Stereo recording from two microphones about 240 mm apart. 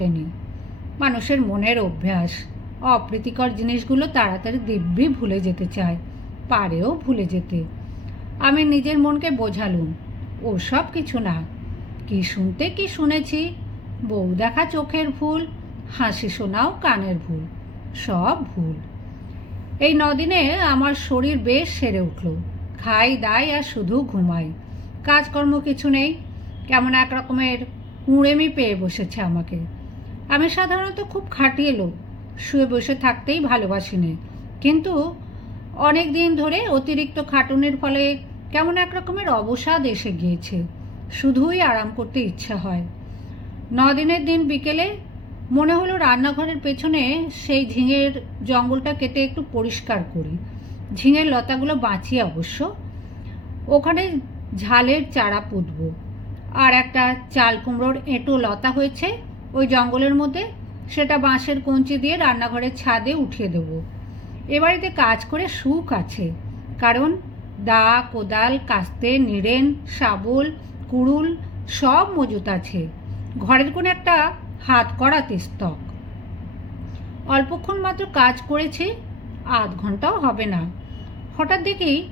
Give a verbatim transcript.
নেই। মানুষের মনের অভ্যাস, অপ্রীতিকর জিনিসগুলো তাড়াতাড়ি দিব্যি ভুলে যেতে চায়, পারেও ভুলে যেতে। আমি নিজের মনকে বোঝালুম, ওসব কিছু না। কি শুনতে কি শুনেছি, বউ দেখা চোখের ভুল, হাসি শোনাও কানের ভুল, সব ভুল। এই নদিনে আমার শরীর বেশ সেরে উঠল। খাই দাই আর শুধু ঘুমাই, কাজকর্ম কিছু নেই। কেমন এক রকমের উড়েমি পেয়ে বসেছে আমাকে। আমি সাধারণত খুব খাটিয়ে লোক, শুয়ে বসে থাকতেই ভালোবাসি নে, কিন্তু অনেক দিন ধরে অতিরিক্ত খাটুনির ফলে কেমন এক রকমের অবসাদ এসে গিয়েছে। শুধুই আরাম করতে ইচ্ছা হয়। নদিনের দিন বিকেলে মনে হলো রান্নাঘরের পেছনে সেই ঝিঙের জঙ্গলটা কেটে একটু পরিষ্কার করি। ঝিঙের লতাগুলো বাঁচিয়ে অবশ্য। ওখানে ঝালের চারা পুঁতব। আর একটা চাল কুমড়োর এঁটো লতা হয়েছে ওই জঙ্গলের মধ্যে, সেটা বাঁশের কঞ্চি দিয়ে রান্নাঘরের ছাদে উঠিয়ে দেব। এ বাড়িতে কাজ করে সুখ আছে, কারণ দা, কোদাল, কাস্তে, নিড়েন, শাবল, কুড়ুল সব মজুত আছে। ঘরের কোনো একটা হাত করা তিস্তক। অল্পক্ষণ মাত্র কাজ করেছি, আধ ঘন্টাও হবে না। হঠাৎ দেখি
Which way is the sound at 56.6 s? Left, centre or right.
Right.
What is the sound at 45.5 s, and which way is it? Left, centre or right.
A woman's voice, right.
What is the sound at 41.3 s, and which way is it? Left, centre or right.
A woman's voice, right.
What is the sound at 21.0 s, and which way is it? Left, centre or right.
A woman's voice, right.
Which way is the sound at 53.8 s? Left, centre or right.
Right.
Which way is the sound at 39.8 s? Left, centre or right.
Right.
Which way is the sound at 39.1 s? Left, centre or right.
Right.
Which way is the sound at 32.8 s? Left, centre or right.
Right.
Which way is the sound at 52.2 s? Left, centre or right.
Right.